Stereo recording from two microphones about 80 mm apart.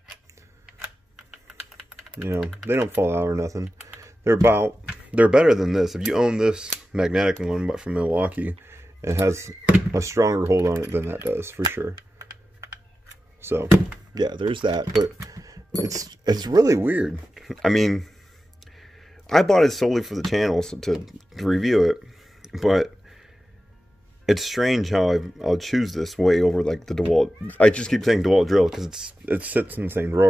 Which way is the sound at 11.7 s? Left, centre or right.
Right.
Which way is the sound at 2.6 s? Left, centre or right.
Right.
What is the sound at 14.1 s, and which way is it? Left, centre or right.
Speech, right.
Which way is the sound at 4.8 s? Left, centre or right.
Centre.